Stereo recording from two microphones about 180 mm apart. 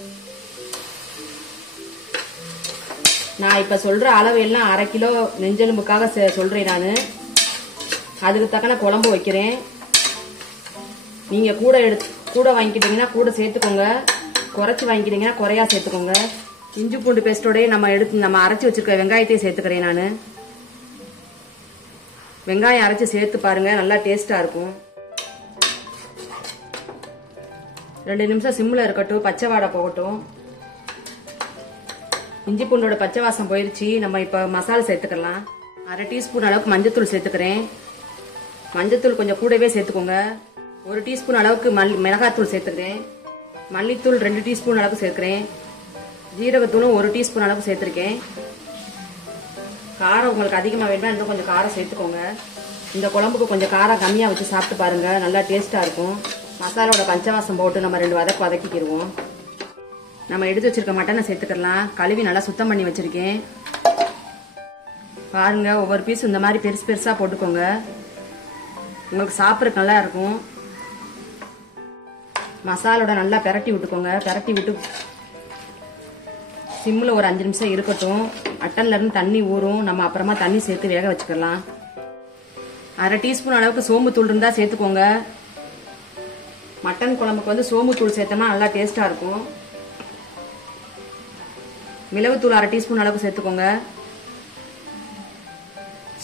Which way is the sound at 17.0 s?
60° left (ahead or behind).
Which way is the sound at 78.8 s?
50° left (ahead or behind).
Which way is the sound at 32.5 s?
45° left (ahead or behind).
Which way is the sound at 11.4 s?
40° left (ahead or behind).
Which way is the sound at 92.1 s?
55° left (ahead or behind).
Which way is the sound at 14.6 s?
40° left (ahead or behind).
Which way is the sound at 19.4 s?
60° left (ahead or behind).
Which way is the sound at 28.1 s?
55° left (ahead or behind).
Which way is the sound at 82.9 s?
60° left (ahead or behind).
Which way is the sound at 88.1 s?
55° left (ahead or behind).